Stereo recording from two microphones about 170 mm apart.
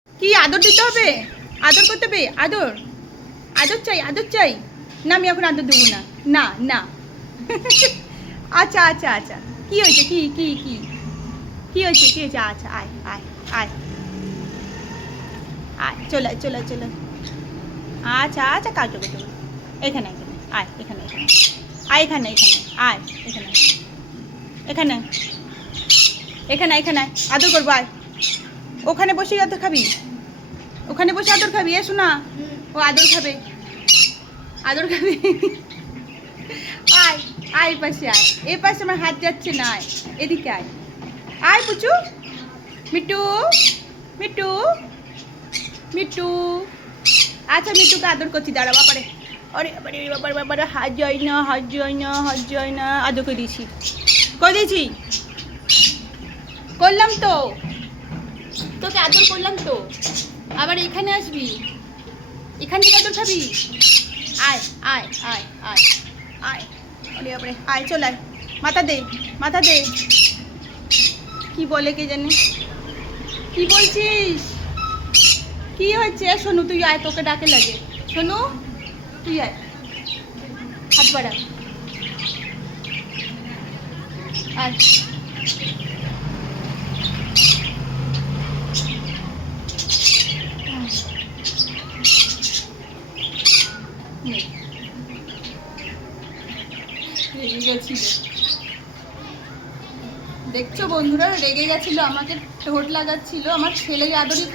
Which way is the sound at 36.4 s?
5° right (ahead or behind).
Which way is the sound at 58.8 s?
10° right (ahead or behind).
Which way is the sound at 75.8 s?
5° right (ahead or behind).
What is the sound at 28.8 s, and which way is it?
A woman's voice, 5° left (ahead or behind).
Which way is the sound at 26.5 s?
10° left (ahead or behind).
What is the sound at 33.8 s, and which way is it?
Squawk, 25° left (ahead or behind).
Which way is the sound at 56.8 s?
5° right (ahead or behind).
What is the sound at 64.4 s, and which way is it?
Speech, 5° right (ahead or behind).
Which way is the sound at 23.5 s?
40° left (ahead or behind).